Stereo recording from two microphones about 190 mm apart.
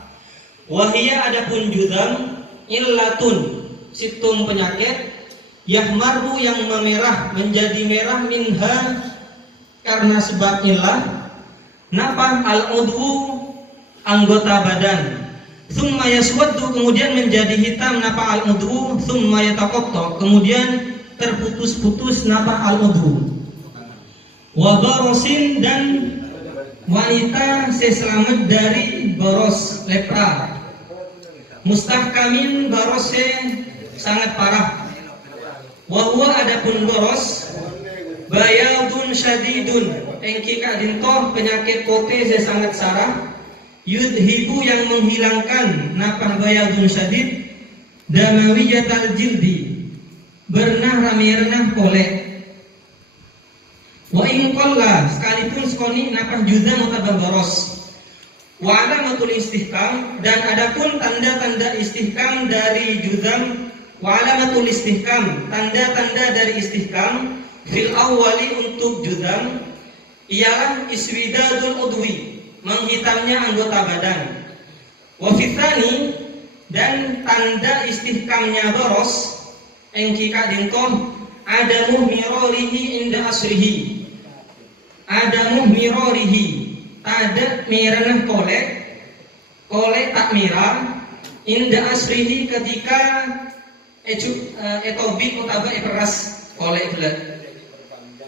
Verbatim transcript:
Wahia adapun judam illatun situm penyakit yahmaru yang memerah menjadi merah minha karena sebab illah napa al-udhu anggota badan summa yaswaddu kemudian menjadi hitam napa al-udhu summa yataqatta kemudian terputus-putus napa al-udhu wa barosin dan wanita seselamat dari boros lepra mustahkamin barose sangat parah wa huwa adapun boros bayadun syadidun engki kadintoh penyakit kote se sangat sarah yudhibu yang menghilangkan napa bayadun syadid damawiyatal jildi bernah ramirnah kolek wa in qalla sekalipun skoni napa juzam atau boros wa alamatul istihkam dan adapun tanda-tanda istihkam dari juzam wa alamatul istihkam tanda-tanda dari istihkam fil awwali untuk juzam ialah iswidadul udwi menghitamnya anggota badan wa fitani dan tanda istihkamnya boros engki kadintoh adamu mirorihi inda asrihi adamu mirorihi ada merah kolek kolek tak merah inda asrihi ketika ecu etobik atau eperas kolek belat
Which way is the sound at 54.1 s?
55° right (ahead or behind).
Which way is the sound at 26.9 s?
50° right (ahead or behind).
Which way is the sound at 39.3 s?
55° right (ahead or behind).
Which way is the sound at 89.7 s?
55° right (ahead or behind).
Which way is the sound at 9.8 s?
20° right (ahead or behind).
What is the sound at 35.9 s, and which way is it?
A man's voice, 55° right (ahead or behind).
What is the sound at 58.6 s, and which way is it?
Speech, 55° right (ahead or behind).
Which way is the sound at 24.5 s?
35° right (ahead or behind).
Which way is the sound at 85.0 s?
55° right (ahead or behind).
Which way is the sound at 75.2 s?
55° right (ahead or behind).